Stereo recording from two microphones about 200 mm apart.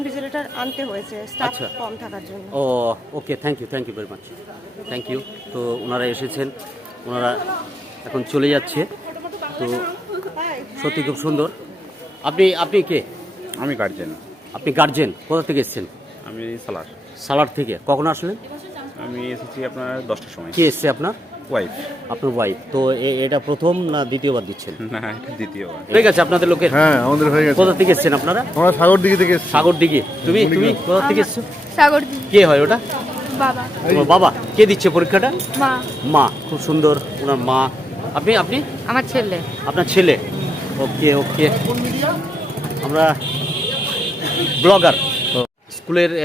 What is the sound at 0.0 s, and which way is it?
A man's voice, centre (ahead or behind).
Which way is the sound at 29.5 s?
5° right (ahead or behind).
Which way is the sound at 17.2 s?
10° right (ahead or behind).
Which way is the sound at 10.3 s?
35° right (ahead or behind).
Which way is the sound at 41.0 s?
15° right (ahead or behind).